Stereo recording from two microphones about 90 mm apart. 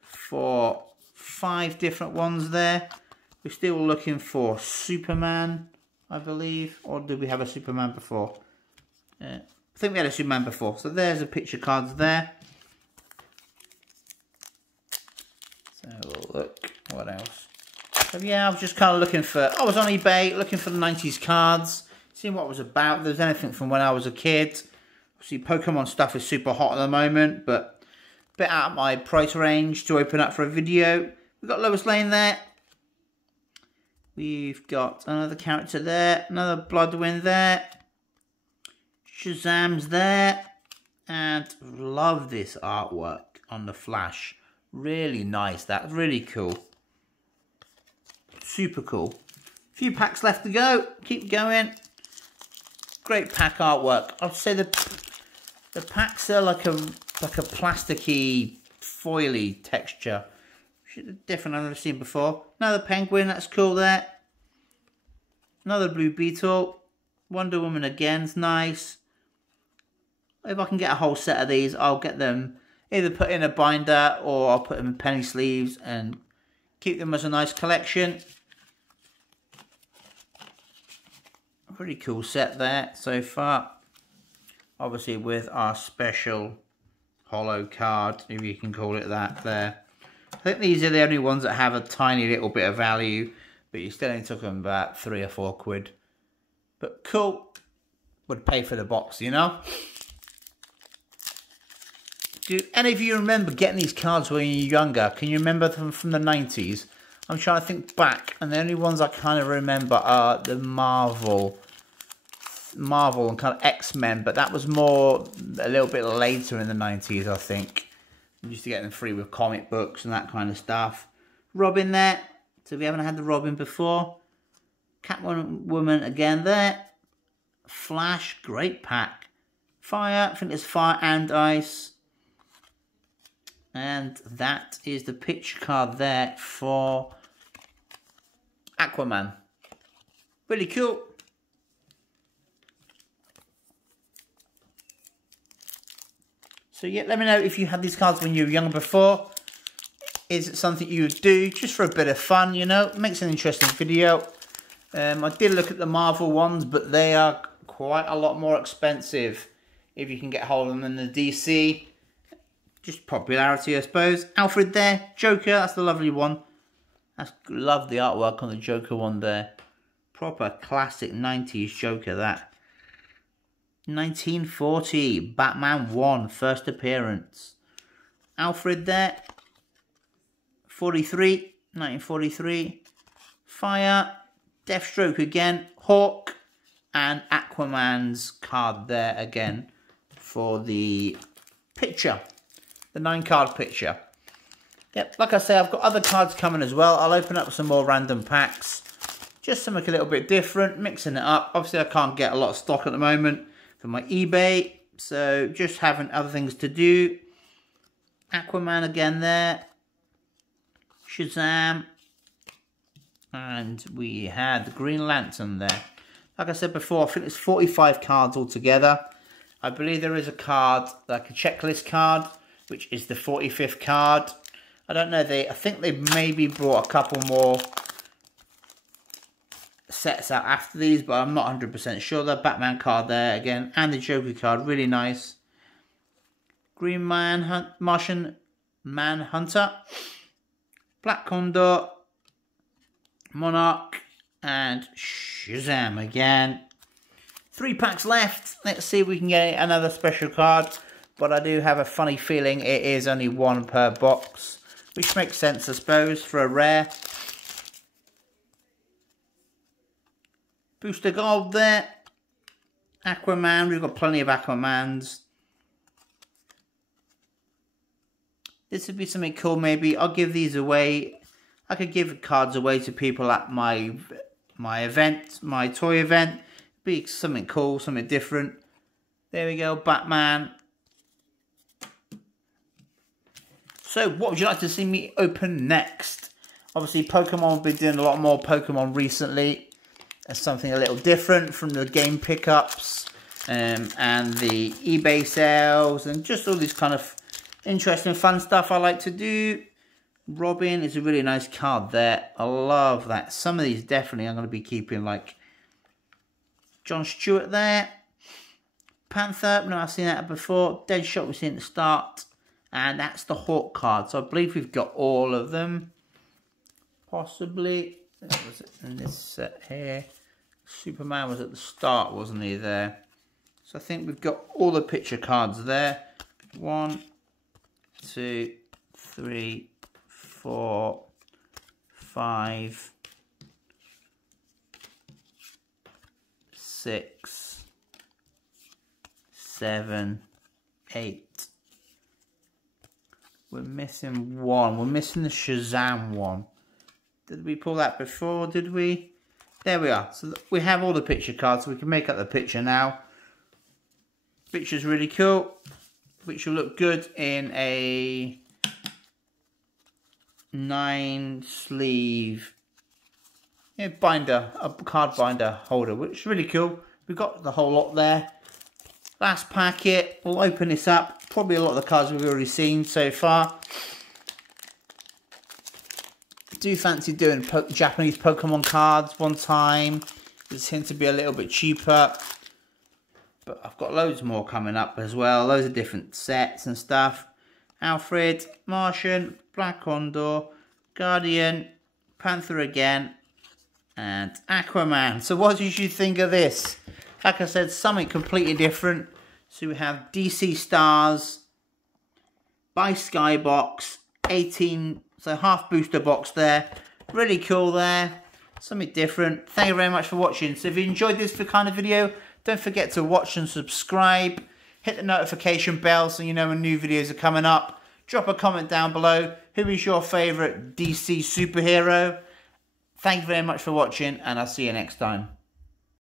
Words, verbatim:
for five different ones there. We're still looking for Superman, I believe, or did we have a Superman before? Uh, I think we had a Superman before. So there's the picture cards there. So we'll look, what else? So yeah, I was just kind of looking for, I was on eBay looking for the nineties cards, seeing what it was about, if there's anything from when I was a kid. See, Pokemon stuff is super hot at the moment, but a bit out of my price range to open up for a video. We've got Lois Lane there. We've got another character there, another Bloodwind there. Shazam's there. And love this artwork on the Flash. Really nice, that's really cool. Super cool. A few packs left to go. Keep going. Great pack artwork. I'd say the the packs are like a like a plasticky, foily texture. Different I've never seen before. Another penguin, that's cool there. Another Blue Beetle. Wonder Woman again's nice. If I can get a whole set of these, I'll get them either put in a binder or I'll put them in penny sleeves and keep them as a nice collection. Pretty cool set there so far. Obviously with our special holo card, if you can call it that there. I think these are the only ones that have a tiny little bit of value, but you still only took them about three or four quid. But cool. Would pay for the box, you know? Do any of you remember getting these cards when you were younger? Can you remember them from the nineties? I'm trying to think back, and the only ones I kind of remember are the Marvel, Marvel and kind of X-Men, but that was more a little bit later in the nineties, I think. We used to get them free with comic books and that kind of stuff. Robin there, so we haven't had the Robin before. Catwoman again there. Flash, great pack. Fire, I think there's Fire and Ice. And that is the picture card there for Aquaman. Really cool. So yeah, let me know if you had these cards when you were younger before. Is it something you would do just for a bit of fun, you know? It makes an interesting video. Um, I did look at the Marvel ones, but they are quite a lot more expensive if you can get hold of them than the D C. Just popularity, I suppose. Alfred there. Joker, that's the lovely one. That's, love the artwork on the Joker one there. Proper classic nineties Joker, that. nineteen forty, Batman one, first appearance. Alfred there. forty-three, nineteen forty-three. Fire. Deathstroke again. Hawk. And Aquaman's card there again for the picture. The nine card picture. Yep, like I say, I've got other cards coming as well. I'll open up some more random packs. Just something a little bit different, mixing it up. Obviously, I can't get a lot of stock at the moment for my eBay. So, just having other things to do. Aquaman again there. Shazam. And we had the Green Lantern there. Like I said before, I think it's forty-five cards altogether. I believe there is a card, like a checklist card, which is the forty-fifth card. I don't know, they. I think they maybe brought a couple more sets out after these, but I'm not one hundred percent sure. The Batman card there again, and the Joker card, really nice. Green Man, Martian Manhunter, Black Condor, Monarch, and Shazam again. Three packs left. Let's see if we can get another special card. But I do have a funny feeling it is only one per box, which makes sense, I suppose, for a rare. Booster Gold there. Aquaman. We've got plenty of Aquamans. This would be something cool, maybe. I'll give these away. I could give cards away to people at my my event, my toy event. Be something cool, something different. There we go, Batman. So, what would you like to see me open next? Obviously, Pokemon, we've been doing a lot more Pokemon recently. As something a little different from the game pickups um, and the eBay sales and just all these kind of interesting, fun stuff I like to do. Robin is a really nice card there. I love that. Some of these definitely I'm going to be keeping, like John Stewart there. Panther, no, I've seen that before. Deadshot we've seen at the start. And that's the Hawk card. So I believe we've got all of them. Possibly. That was it in this set here. Superman was at the start, wasn't he, there? So I think we've got all the picture cards there. One, two, three, four, five, six, seven, eight. We're missing one. We're missing the Shazam one. Did we pull that before? Did we? There we are. So we have all the picture cards, so we can make up the picture now. Picture's really cool. Which will look good in a nine sleeve you know, binder, a card binder holder, which is really cool. We've got the whole lot there. Last packet. We'll open this up. Probably a lot of the cards we've already seen so far. Do fancy doing po Japanese Pokemon cards one time. They seem to be a little bit cheaper. But I've got loads more coming up as well. Loads of different sets and stuff. Alfred, Martian, Black Condor, Guardian, Panther again, and Aquaman. So what did you think of this? Like I said, something completely different. So we have D C Stars by Skybox, eighteen, so half booster box there. Really cool there. Something different. Thank you very much for watching. So if you enjoyed this kind of video, don't forget to watch and subscribe. Hit the notification bell so you know when new videos are coming up. Drop a comment down below. Who is your favourite D C superhero? Thank you very much for watching, and I'll see you next time.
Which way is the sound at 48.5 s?
25° left (ahead or behind).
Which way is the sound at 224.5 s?
10° left (ahead or behind).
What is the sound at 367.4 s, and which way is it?
Speech, 60° left (ahead or behind).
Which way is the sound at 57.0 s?
45° left (ahead or behind).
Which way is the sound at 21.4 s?
20° left (ahead or behind).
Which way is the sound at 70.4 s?
5° left (ahead or behind).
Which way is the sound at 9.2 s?
15° right (ahead or behind).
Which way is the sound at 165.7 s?
5° right (ahead or behind).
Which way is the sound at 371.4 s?
30° left (ahead or behind).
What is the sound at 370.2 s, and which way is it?
Speech, 20° left (ahead or behind).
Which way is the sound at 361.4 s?
25° right (ahead or behind).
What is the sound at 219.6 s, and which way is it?
Speech, 5° right (ahead or behind).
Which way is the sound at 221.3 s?
20° right (ahead or behind).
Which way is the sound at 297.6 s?
35° left (ahead or behind).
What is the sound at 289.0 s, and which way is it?
Speech, 35° left (ahead or behind).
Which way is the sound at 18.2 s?
20° left (ahead or behind).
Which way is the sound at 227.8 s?
5° left (ahead or behind).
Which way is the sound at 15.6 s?
20° left (ahead or behind).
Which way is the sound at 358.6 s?
10° left (ahead or behind).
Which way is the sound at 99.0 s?
Centre (ahead or behind).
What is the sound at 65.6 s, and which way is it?
Speech, 5° left (ahead or behind).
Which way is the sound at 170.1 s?
10° left (ahead or behind).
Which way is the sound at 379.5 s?
45° left (ahead or behind).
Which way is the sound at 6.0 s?
50° right (ahead or behind).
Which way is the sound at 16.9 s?
25° left (ahead or behind).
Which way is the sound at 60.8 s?
10° left (ahead or behind).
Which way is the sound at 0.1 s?
20° left (ahead or behind).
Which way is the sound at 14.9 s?
20° left (ahead or behind).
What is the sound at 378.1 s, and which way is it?
Speech, 20° left (ahead or behind).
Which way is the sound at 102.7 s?
10° right (ahead or behind).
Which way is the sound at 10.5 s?
15° left (ahead or behind).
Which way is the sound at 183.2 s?
10° left (ahead or behind).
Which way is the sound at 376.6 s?
50° left (ahead or behind).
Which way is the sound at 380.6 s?
90° left.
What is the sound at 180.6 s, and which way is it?
Speech, 5° left (ahead or behind).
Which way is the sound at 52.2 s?
30° left (ahead or behind).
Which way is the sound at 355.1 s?
15° left (ahead or behind).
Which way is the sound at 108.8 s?
30° left (ahead or behind).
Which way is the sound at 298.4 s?
20° left (ahead or behind).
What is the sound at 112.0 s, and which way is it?
Speech, 10° left (ahead or behind).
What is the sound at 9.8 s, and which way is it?
Speech, centre (ahead or behind).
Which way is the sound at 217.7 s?
90° left.